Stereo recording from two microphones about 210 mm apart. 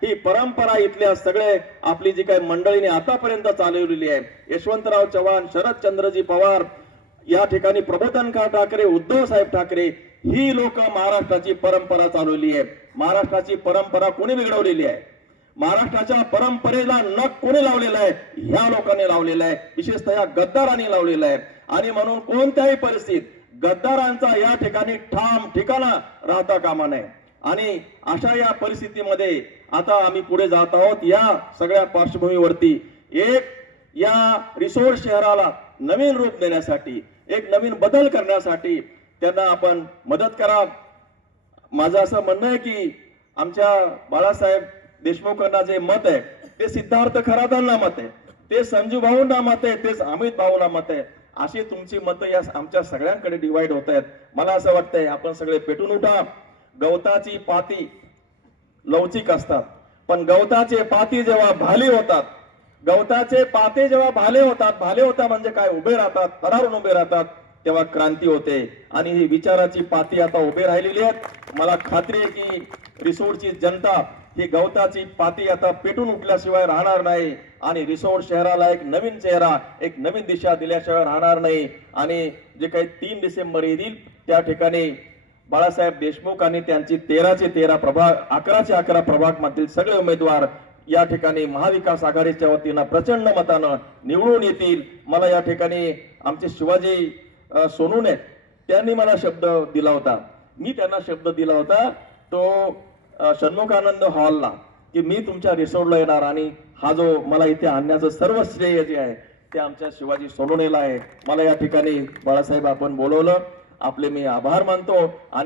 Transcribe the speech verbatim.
ही परंपरा इथल्या सगळे आपली जी काही मंडळीने आतापर्यंत चालवलेली आहे, यशवंतराव चव्हाण, शरदचंद्रजी पवार, या ठिकाणी प्रबोधनकार ठाकरे, उद्धव साहेब ठाकरे, ही लोक महाराष्ट्राची परंपरा चालवली आहे. महाराष्ट्राची परंपरा कोणी बिघडवलेली आहे? महाराष्ट्राच्या परंपरेला नख कोणी लावलेला आहे? ह्या लोकांनी लावलेला आहे, विशेषतः या गद्दारांनी लावलेला आहे. आणि म्हणून कोणत्याही परिस्थितीत गद्दारांचा या ठिकाणी ठाम ठिकाणा राहता कामा नये. आणि अशा या परिस्थितीमध्ये आता आम्ही पुढे जात आहोत. या सगळ्या पार्श्वभूमीवरती एक या रिसोड शहराला नवीन रूप देण्यासाठी, एक नवीन बदल करण्यासाठी त्यांना आपण मदत करा. माझं असं म्हणणं आहे की आमच्या बाळासाहेब देशमुखांना जे मत आहे ते सिद्धार्थ खरातांना मत आहे, ते संजू भाऊंना मत आहे, तेच अमित भाऊंना मत आहे. अशी तुमची मतं या आमच्या सगळ्यांकडे डिवाइड होत आहेत. मला असं वाटतंय आपण सगळे पेटून उठा. गवताची पाती लवचिक असतात, पण गवताचे पाती जेव्हा भाले होतात, गवताचे पाते जेव्हा भाले होतात, भाले होता म्हणजे काय, उभे राहतात, तरारून उभे राहतात, तेव्हा क्रांती होते. आणि ही विचाराची पाती आता उभे राहिलेली आहेत. मला खात्री आहे की रिसोडची जनता ही गवताची पाती आता पेटून उठल्याशिवाय राहणार नाही. आणि रिसोड शहराला एक नवीन चेहरा, एक नवीन दिशा दिल्याशिवाय राहणार नाही. आणि जे काही तीन डिसेंबर येईल त्या ठिकाणी बाळासाहेब देशमुख आणि त्यांची तेराचे तेरा प्रभाग, अकराचे अकरा प्रभाग मधील सगळे उमेदवार या ठिकाणी महाविकास आघाडीच्या वतीनं प्रचंड मतानं निवडून येतील. मला या ठिकाणी आमचे शिवाजी सोनूने त्यांनी मला शब्द दिला होता, मी त्यांना शब्द दिला होता तो षण्मुखानंद हॉलला, की मी तुमच्या रिसोडला येणार आणि हा जो मला इथे आणण्याचं सर्व श्रेय जे आहे ते आमच्या शिवाजी सोनूनेला आहे. मला या ठिकाणी बाळासाहेब आपण बोलवलं, आपले मी आभार मानतो. आणि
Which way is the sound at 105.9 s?
40° right (ahead or behind).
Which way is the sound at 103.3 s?
40° right (ahead or behind).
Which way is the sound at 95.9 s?
40° right (ahead or behind).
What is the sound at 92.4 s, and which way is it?
A man's voice, 40° right (ahead or behind).